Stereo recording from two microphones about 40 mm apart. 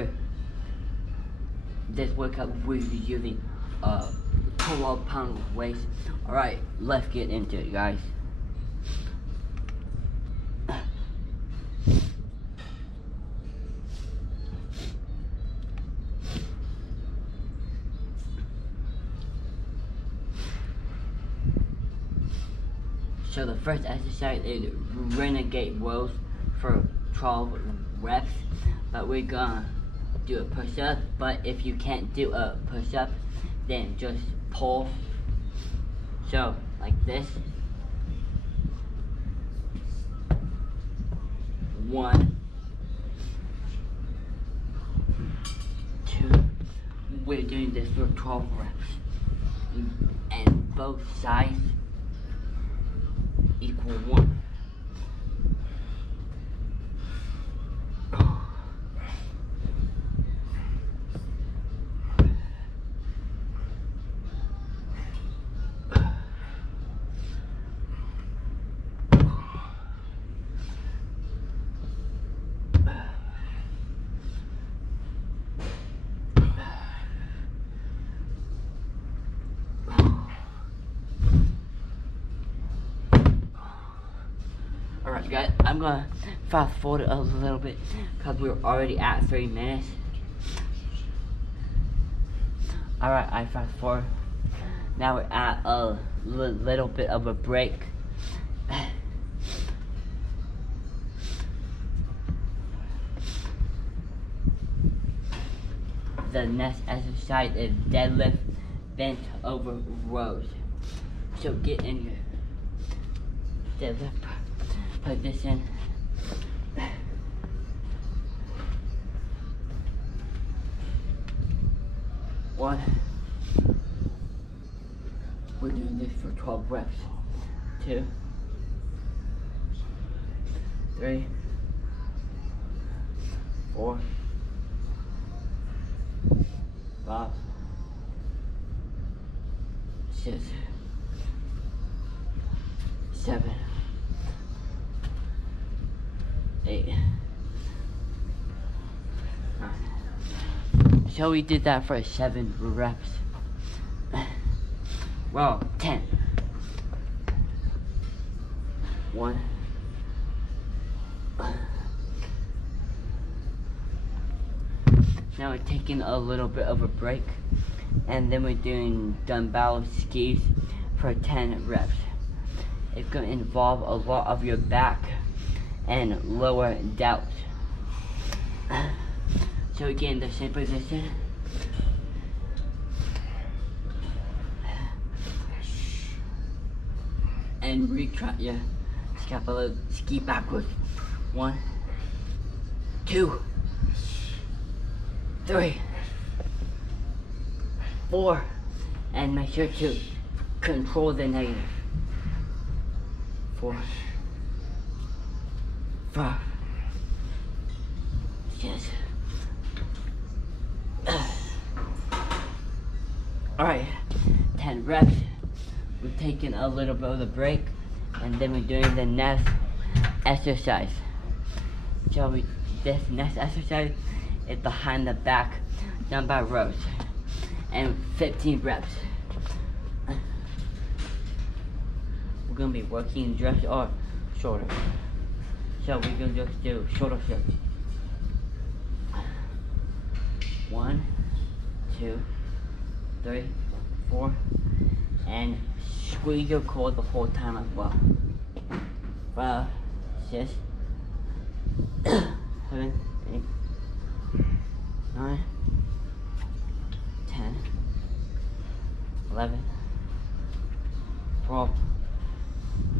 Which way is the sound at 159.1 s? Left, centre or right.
Right.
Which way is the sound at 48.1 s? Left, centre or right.
Right.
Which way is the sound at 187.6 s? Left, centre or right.
Right.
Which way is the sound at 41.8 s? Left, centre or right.
Right.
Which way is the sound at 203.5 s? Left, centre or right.
Right.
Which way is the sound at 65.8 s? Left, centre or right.
Right.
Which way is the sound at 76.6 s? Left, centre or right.
Right.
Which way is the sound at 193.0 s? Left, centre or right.
Right.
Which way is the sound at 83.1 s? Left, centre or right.
Right.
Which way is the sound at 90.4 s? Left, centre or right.
Right.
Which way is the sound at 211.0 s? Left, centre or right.
Right.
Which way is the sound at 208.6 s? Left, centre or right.
Right.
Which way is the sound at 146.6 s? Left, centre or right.
Right.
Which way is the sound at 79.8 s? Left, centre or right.
Right.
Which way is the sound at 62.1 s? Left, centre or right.
Right.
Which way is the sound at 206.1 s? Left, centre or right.
Right.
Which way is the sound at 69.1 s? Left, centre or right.
Right.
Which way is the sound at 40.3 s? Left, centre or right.
Right.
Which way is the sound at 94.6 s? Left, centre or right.
Right.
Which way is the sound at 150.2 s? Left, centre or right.
Right.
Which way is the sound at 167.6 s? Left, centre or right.
Right.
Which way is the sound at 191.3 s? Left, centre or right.
Right.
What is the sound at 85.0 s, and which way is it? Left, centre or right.
A woman's voice, right.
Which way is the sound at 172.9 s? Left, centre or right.
Right.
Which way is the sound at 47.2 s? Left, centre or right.
Right.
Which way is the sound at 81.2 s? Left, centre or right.
Right.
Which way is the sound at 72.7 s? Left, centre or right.
Right.